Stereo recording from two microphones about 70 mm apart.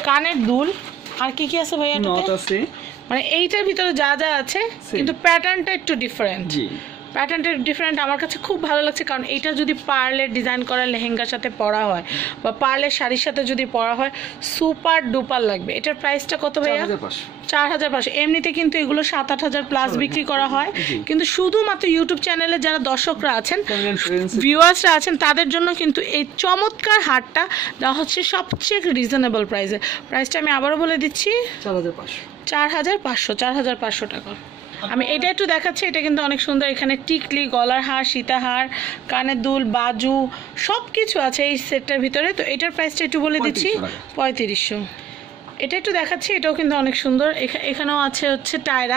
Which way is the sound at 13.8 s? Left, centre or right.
Centre.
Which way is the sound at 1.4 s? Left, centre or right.
Left.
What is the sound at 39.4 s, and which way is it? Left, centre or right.
Speech, left.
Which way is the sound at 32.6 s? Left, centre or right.
Left.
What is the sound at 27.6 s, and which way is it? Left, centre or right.
A woman's voice, left.